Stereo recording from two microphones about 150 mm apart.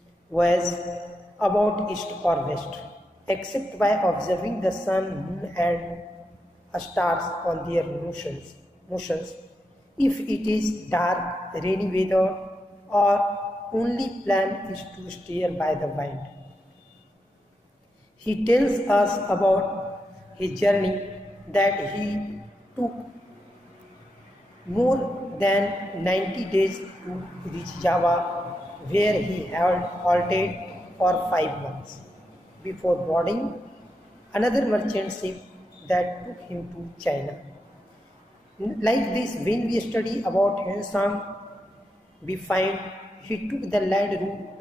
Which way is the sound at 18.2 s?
5° left (ahead or behind).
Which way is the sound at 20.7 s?
Centre (ahead or behind).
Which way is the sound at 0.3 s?
5° left (ahead or behind).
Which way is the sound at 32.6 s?
10° left (ahead or behind).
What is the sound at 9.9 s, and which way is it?
Speech, 5° left (ahead or behind).